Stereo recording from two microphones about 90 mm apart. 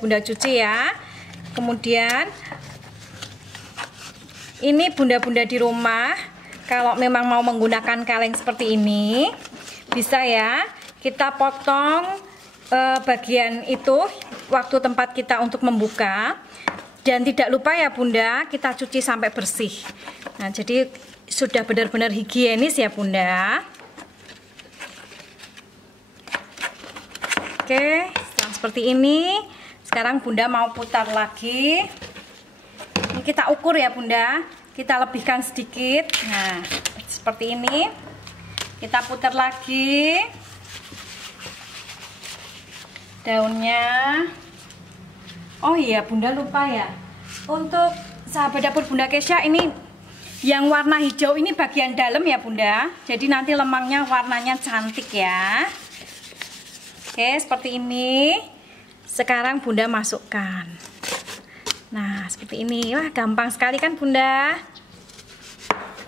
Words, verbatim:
Bunda cuci ya. Kemudian ini bunda-bunda di rumah, kalau memang mau menggunakan kaleng seperti ini, bisa ya, kita potong eh, bagian itu waktu tempat kita untuk membuka. Dan tidak lupa ya bunda, kita cuci sampai bersih. Nah, jadi sudah benar-benar higienis ya bunda. Oke, seperti ini. Sekarang bunda mau putar lagi. Ini kita ukur ya bunda, kita lebihkan sedikit. Nah, seperti ini. Kita putar lagi daunnya. Oh iya bunda, lupa ya, untuk sahabat dapur Bunda Kesha, ini yang warna hijau ini bagian dalam ya bunda. Jadi nanti lemangnya warnanya cantik ya. Oke, seperti ini. Sekarang bunda masukkan. Nah, seperti ini. Wah, gampang sekali kan bunda.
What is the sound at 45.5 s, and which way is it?
A woman's voice, 15° right (ahead or behind).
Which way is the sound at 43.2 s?
15° right (ahead or behind).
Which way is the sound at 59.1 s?
5° right (ahead or behind).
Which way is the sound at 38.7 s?
10° right (ahead or behind).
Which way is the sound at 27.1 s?
10° right (ahead or behind).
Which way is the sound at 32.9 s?
30° right (ahead or behind).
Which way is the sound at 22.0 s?
5° right (ahead or behind).